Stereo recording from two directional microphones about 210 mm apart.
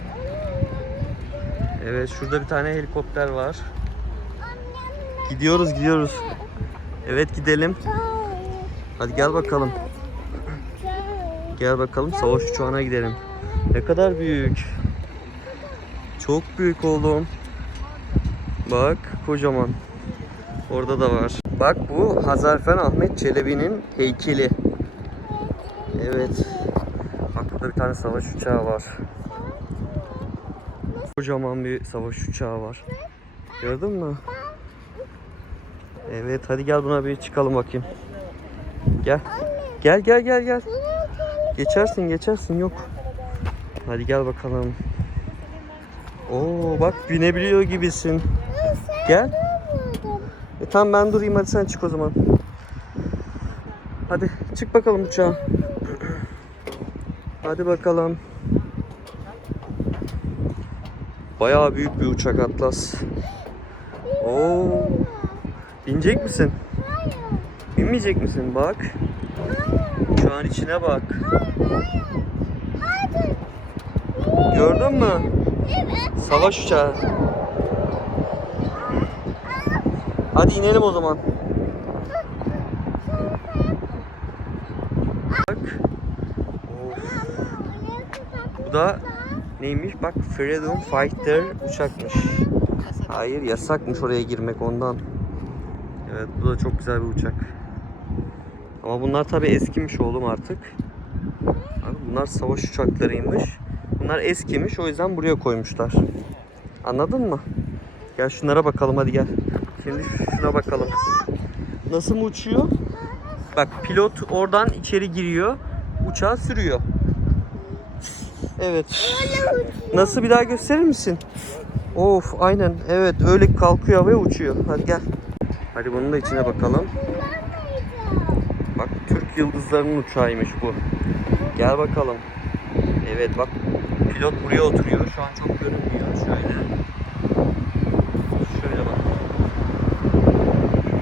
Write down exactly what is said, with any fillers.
Evet, şurada bir tane helikopter var. Gidiyoruz gidiyoruz. Evet, gidelim. Hadi gel bakalım. Gel bakalım, savaş uçağına gidelim. Ne kadar büyük. Çok büyük oğlum. Bak, kocaman. Orada da var. Bak, bu Hazarfen Ahmet Çelebi'nin heykeli. Evet. Bak, burada bir tane savaş uçağı var. Kocaman bir savaş uçağı var. Gördün mü? Evet, hadi gel buna bir çıkalım bakayım. Gel. Gel gel gel gel. Geçersin geçersin, yok. Hadi gel bakalım. Oo, bak binebiliyor gibisin. Gel. E tamam, ben durayım, hadi sen çık o zaman. Hadi çık bakalım uçağa. Hadi bakalım. Bayağı büyük bir uçak Atlas. Oo. Binecek misin? Hayır. Binmeyecek misin? Bak. Hayır. Uçağın içine bak. Hayır. Hayır. Gördün mü? Evet. Savaş uçağı. Hadi inelim o zaman. Bak. Of. Bu da neymiş? Bak, Freedom Fighter uçakmış. Hayır, yasakmış oraya girmek ondan. Evet, bu da çok güzel bir uçak. Ama bunlar tabi eskimiş oğlum artık. Bunlar savaş uçaklarıymış. Bunlar eskimiş, o yüzden buraya koymuşlar. Anladın mı? Gel şunlara bakalım, hadi gel. Şimdi şuna bakalım. Nasıl mı uçuyor? Bak, pilot oradan içeri giriyor. Uçağı sürüyor. Evet. Nasıl, bir daha gösterir misin? Of, aynen. Evet, öyle kalkıyor ve uçuyor. Hadi gel. Hadi bunun da içine bakalım. Bak, Türk yıldızlarının uçağıymış bu. Gel bakalım. Evet bak, pilot buraya oturuyor. Şu an çok görünmüyor. Şöyle. Şöyle bak.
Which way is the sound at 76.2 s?
5° left (ahead or behind).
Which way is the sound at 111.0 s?
30° left (ahead or behind).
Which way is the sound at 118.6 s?
20° left (ahead or behind).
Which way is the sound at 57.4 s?
10° left (ahead or behind).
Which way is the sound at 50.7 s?
20° left (ahead or behind).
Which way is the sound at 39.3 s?
30° left (ahead or behind).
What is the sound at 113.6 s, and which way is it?
Speech, 10° left (ahead or behind).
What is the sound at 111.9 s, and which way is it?
Speech, 30° left (ahead or behind).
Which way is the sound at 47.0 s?
10° left (ahead or behind).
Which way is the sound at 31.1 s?
5° left (ahead or behind).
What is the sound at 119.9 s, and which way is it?
Speech, 10° left (ahead or behind).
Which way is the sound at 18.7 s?
10° left (ahead or behind).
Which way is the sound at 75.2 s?
20° left (ahead or behind).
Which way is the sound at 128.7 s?
15° left (ahead or behind).